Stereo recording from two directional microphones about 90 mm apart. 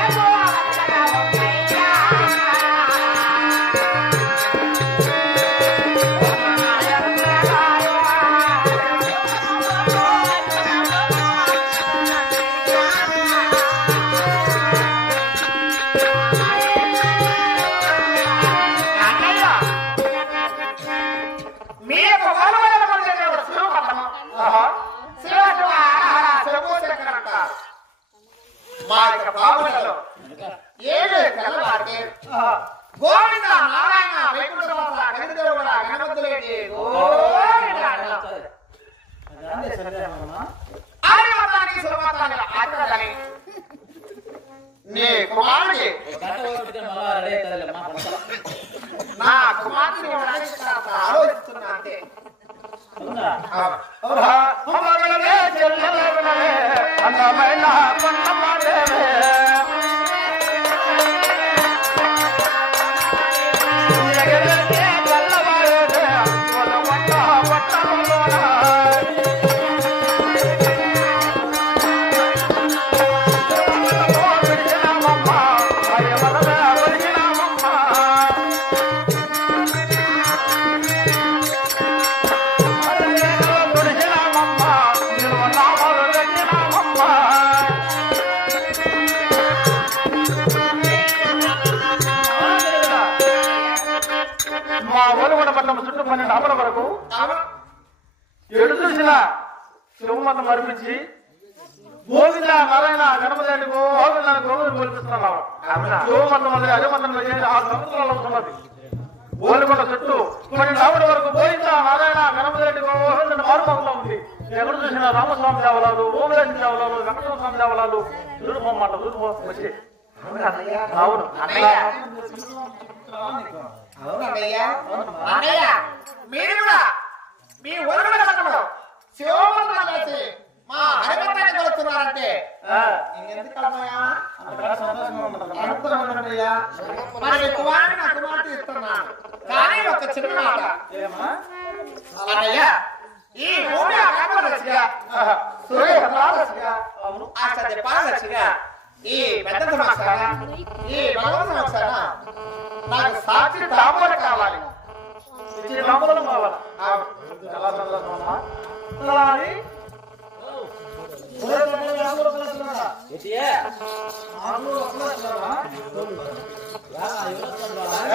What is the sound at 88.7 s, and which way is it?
Music, 5° right (ahead or behind).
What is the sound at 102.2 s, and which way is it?
A man's voice, 15° right (ahead or behind).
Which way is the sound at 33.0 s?
30° right (ahead or behind).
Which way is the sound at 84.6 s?
15° right (ahead or behind).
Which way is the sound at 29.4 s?
20° right (ahead or behind).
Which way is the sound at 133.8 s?
10° right (ahead or behind).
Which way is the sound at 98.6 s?
15° right (ahead or behind).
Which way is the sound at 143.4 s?
25° right (ahead or behind).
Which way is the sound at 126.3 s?
20° right (ahead or behind).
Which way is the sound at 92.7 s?
15° right (ahead or behind).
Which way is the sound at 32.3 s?
20° left (ahead or behind).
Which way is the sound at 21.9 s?
20° right (ahead or behind).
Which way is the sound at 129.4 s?
20° right (ahead or behind).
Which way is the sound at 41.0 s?
15° right (ahead or behind).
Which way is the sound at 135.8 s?
Centre (ahead or behind).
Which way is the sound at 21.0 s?
15° right (ahead or behind).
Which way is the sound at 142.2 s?
10° right (ahead or behind).